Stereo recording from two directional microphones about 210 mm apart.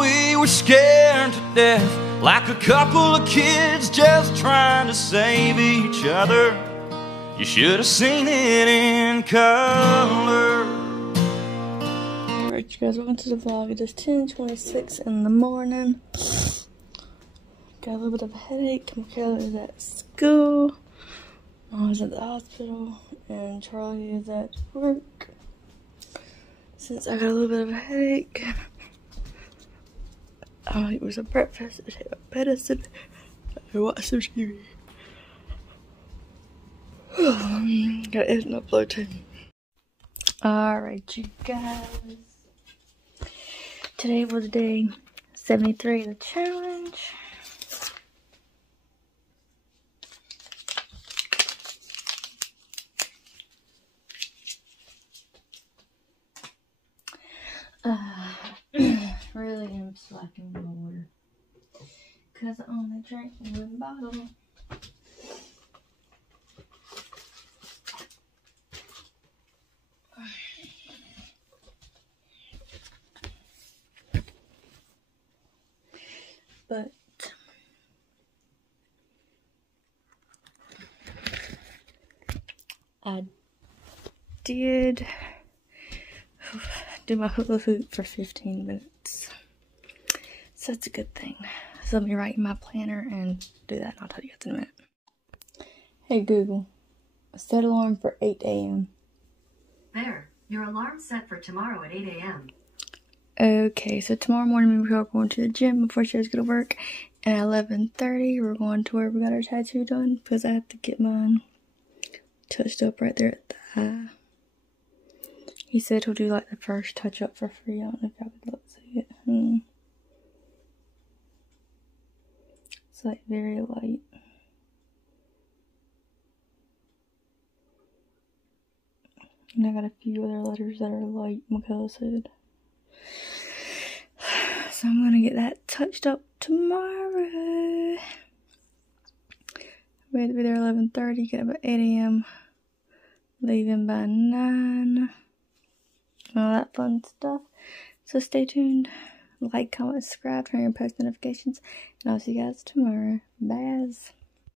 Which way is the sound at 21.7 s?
20° right (ahead or behind).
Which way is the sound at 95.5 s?
20° right (ahead or behind).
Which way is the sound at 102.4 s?
Centre (ahead or behind).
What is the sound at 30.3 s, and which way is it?
Speech, 5° right (ahead or behind).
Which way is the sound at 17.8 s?
20° right (ahead or behind).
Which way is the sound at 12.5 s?
25° right (ahead or behind).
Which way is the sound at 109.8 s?
10° left (ahead or behind).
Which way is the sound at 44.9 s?
10° left (ahead or behind).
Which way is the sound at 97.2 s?
20° right (ahead or behind).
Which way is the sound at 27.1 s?
10° right (ahead or behind).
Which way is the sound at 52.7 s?
10° right (ahead or behind).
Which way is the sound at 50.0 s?
15° left (ahead or behind).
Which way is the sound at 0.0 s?
Centre (ahead or behind).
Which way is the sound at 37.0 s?
15° right (ahead or behind).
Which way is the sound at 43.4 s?
5° left (ahead or behind).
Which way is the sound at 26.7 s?
30° right (ahead or behind).